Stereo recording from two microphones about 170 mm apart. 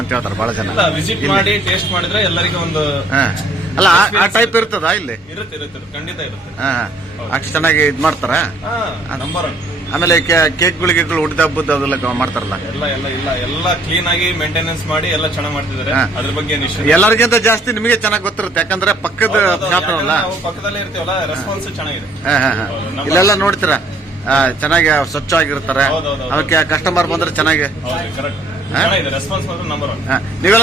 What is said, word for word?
ಅಂತ ಹೇಳ್ತಾರೆ ಬಹಳ ಜನ. ವಿಸಿಟ್ ಮಾಡಿ ಟೇಸ್ಟ್ ಮಾಡಿದ್ರೆ ಎಲ್ಲರಿಗೂ ಒಂದು ಅಲ್ಲ ಆ ಟೈಪ್ ಇರ್ತದ ಇಲ್ಲಿ? ಇರುತ್ತೆ ಇರುತ್ತೆ ಖಂಡಿತ ಇರುತ್ತೆ. ಅಷ್ಟು ಚೆನ್ನಾಗಿ ಇದ್ ಮಾಡ್ತಾರ ನಂಬರ್. ಆಮೇಲೆ ಕೇಕ್ ಗಳಿಗೆ ಹುಟ್ಟಿದ ಹಬ್ಬದ ಅದೆಲ್ಲ ಮಾಡ್ತಾರಲ್ಲ? ಎಲ್ಲ ಎಲ್ಲ ಇಲ್ಲ ಎಲ್ಲ ಕ್ಲೀನ್ ಆಗಿ ಮೇಂಟೆನೆನ್ಸ್ ಮಾಡಿ ಎಲ್ಲ ಚೆನ್ನಾಗಿ ಮಾಡ್ತಿದ್ದಾರೆ. ಅದ್ರ ಬಗ್ಗೆ ಎಲ್ಲರಿಗಿಂತ ಜಾಸ್ತಿ ನಿಮಗೆ ಚೆನ್ನಾಗಿ ಗೊತ್ತಿರುತ್ತೆ, ಯಾಕಂದ್ರೆ ಪಕ್ಕದ ಪಕ್ಕದಲ್ಲೇ ಇರ್ತೀವಲ್ಲ, ರೆಸ್ಪಾನ್ಸ್ ಚೆನ್ನಾಗಿದೆ. ಇಲ್ಲೆಲ್ಲ ನೋಡ್ತೀರಾ ಚೆನ್ನಾಗಿ ಸ್ವಚ್ಛವಾಗಿರ್ತಾರೆ, ಅದಕ್ಕೆ ಕಸ್ಟಮರ್ ಬಂದ್ರೆ ಚೆನ್ನಾಗಿ. ನೀವೆಲ್ಲ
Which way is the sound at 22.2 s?
5° left (ahead or behind).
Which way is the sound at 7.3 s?
10° left (ahead or behind).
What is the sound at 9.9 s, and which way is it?
A man's voice, 15° left (ahead or behind).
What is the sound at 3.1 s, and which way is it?
A man's voice, 10° left (ahead or behind).